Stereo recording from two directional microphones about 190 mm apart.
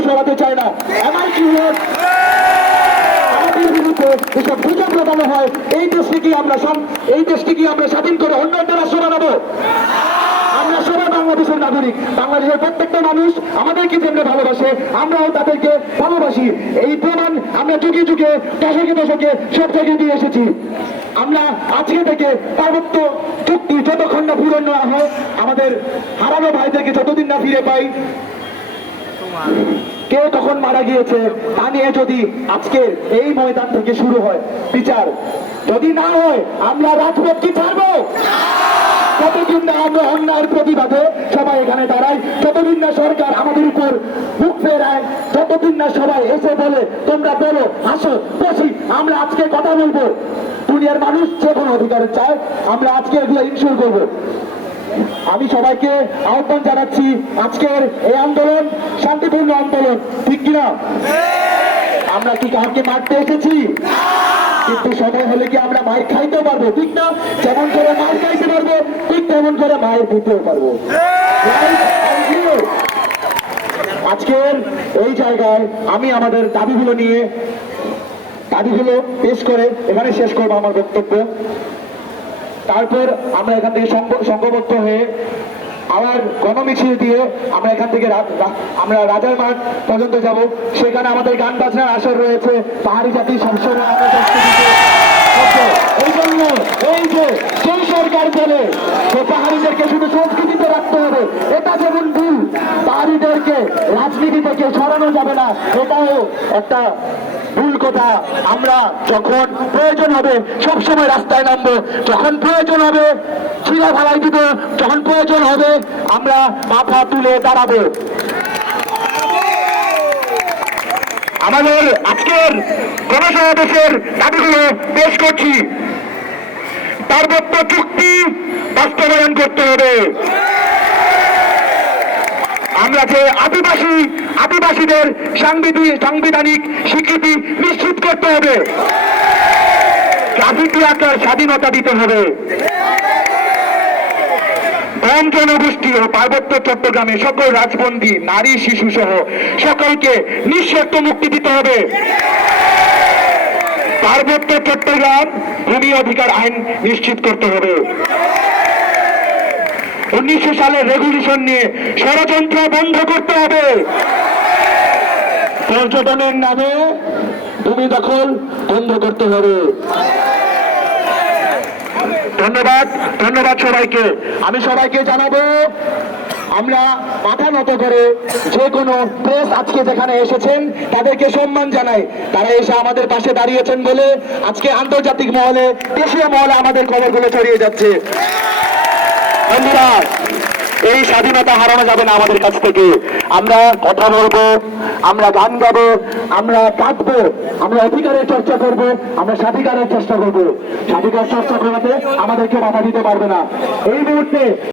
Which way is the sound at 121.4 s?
30° right (ahead or behind).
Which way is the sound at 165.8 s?
40° right (ahead or behind).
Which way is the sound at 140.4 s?
30° right (ahead or behind).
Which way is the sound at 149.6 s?
35° right (ahead or behind).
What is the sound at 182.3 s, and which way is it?
A man's voice, 60° right (ahead or behind).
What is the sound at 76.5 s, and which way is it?
A man's voice, 35° right (ahead or behind).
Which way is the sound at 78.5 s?
35° right (ahead or behind).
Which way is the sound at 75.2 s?
30° right (ahead or behind).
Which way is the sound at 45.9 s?
30° right (ahead or behind).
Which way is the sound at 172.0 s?
20° right (ahead or behind).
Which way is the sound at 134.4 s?
25° right (ahead or behind).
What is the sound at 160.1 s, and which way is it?
A man's voice, 40° right (ahead or behind).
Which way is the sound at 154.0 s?
35° right (ahead or behind).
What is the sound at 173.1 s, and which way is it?
A man's voice, 25° right (ahead or behind).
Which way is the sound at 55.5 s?
35° right (ahead or behind).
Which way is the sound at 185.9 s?
40° right (ahead or behind).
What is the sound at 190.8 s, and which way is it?
A man's voice, 40° right (ahead or behind).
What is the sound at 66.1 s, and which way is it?
A man's voice, 30° right (ahead or behind).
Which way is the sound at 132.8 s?
35° right (ahead or behind).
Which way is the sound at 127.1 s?
30° right (ahead or behind).